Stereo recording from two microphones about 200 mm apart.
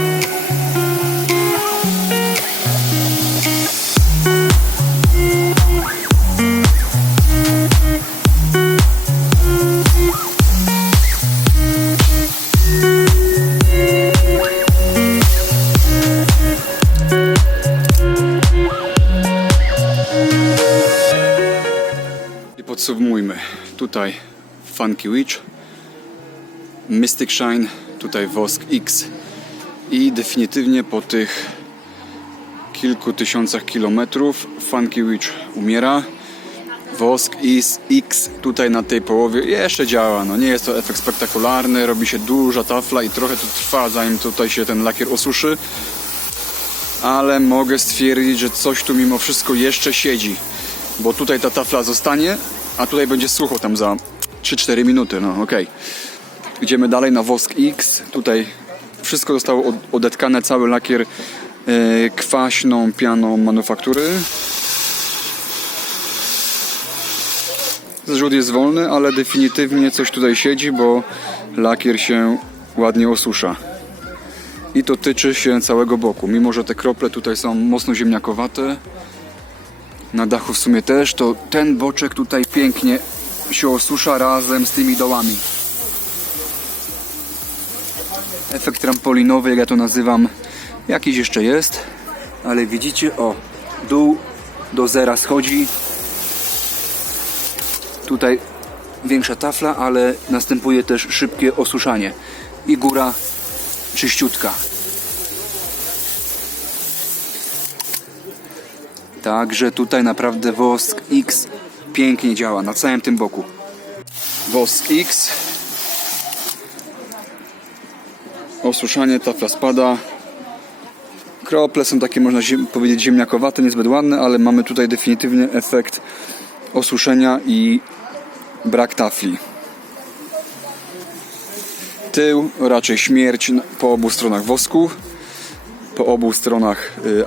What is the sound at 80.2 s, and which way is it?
Speech, centre (ahead or behind).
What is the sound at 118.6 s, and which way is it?
Speech, 5° right (ahead or behind).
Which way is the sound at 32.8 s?
Centre (ahead or behind).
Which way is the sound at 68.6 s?
5° right (ahead or behind).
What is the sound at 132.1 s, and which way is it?
Speech, centre (ahead or behind).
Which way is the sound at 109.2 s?
Centre (ahead or behind).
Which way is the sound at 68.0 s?
Centre (ahead or behind).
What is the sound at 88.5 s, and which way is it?
Speech, 5° right (ahead or behind).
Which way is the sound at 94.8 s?
10° right (ahead or behind).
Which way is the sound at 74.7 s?
Centre (ahead or behind).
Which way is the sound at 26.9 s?
Centre (ahead or behind).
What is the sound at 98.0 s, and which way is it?
Speech, 5° right (ahead or behind).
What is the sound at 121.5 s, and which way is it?
Speech, centre (ahead or behind).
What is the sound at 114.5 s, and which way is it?
Speech, centre (ahead or behind).